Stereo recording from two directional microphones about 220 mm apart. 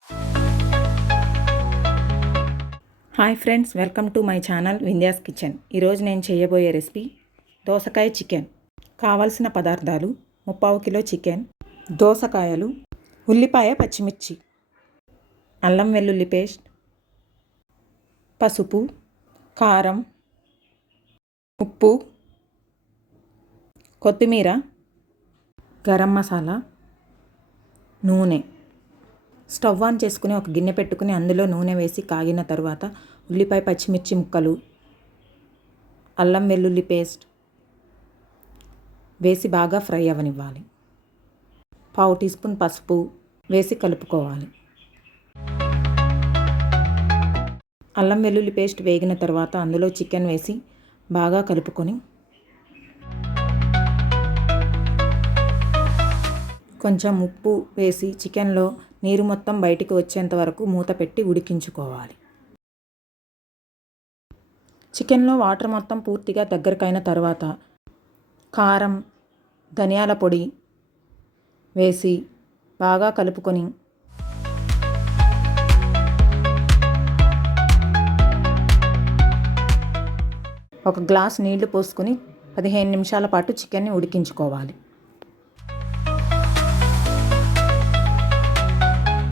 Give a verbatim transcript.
Hi friends, welcome to my channel Vindhya's kitchen. ఈరోజు నేను చేయబోయే రెసిపీ దోసకాయ చికెన్. కావలసిన పదార్థాలు: ముప్పావు కిలో చికెన్, దోసకాయలు, ఉల్లిపాయ, పచ్చిమిర్చి, అల్లం వెల్లుల్లి పేస్ట్, పసుపు, కారం, ఉప్పు, కొత్తిమీర, గరం మసాలా, నూనె. స్టవ్ ఆన్ చేసుకుని ఒక గిన్నె పెట్టుకుని అందులో నూనె వేసి కాగిన తర్వాత ఉల్లిపాయ, పచ్చిమిర్చి ముక్కలు, అల్లం వెల్లుల్లి పేస్ట్ వేసి బాగా ఫ్రై అవ్వనివ్వాలి. పావు టీ స్పూన్ పసుపు వేసి కలుపుకోవాలి. అల్లం వెల్లుల్లి పేస్ట్ వేగిన తర్వాత అందులో చికెన్ వేసి బాగా కలుపుకొని కొంచెం ఉప్పు వేసి చికెన్లో నీరు మొత్తం బయటికి వచ్చేంత వరకు మూత పెట్టి ఉడికించుకోవాలి. చికెన్లో వాటర్ మొత్తం పూర్తిగా దగ్గరకైన తర్వాత కారం, ధనియాల పొడి వేసి బాగా కలుపుకొని ఒక గ్లాస్ నీళ్లు పోసుకొని పదిహేను నిమిషాల పాటు చికెన్ని ఉడికించుకోవాలి.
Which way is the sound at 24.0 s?
25° right (ahead or behind).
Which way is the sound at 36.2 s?
25° right (ahead or behind).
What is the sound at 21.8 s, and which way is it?
Speech, 25° right (ahead or behind).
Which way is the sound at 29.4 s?
25° right (ahead or behind).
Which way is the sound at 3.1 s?
35° right (ahead or behind).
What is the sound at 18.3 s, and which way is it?
Speech, 25° right (ahead or behind).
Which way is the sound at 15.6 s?
30° right (ahead or behind).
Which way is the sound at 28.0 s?
20° right (ahead or behind).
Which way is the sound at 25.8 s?
20° right (ahead or behind).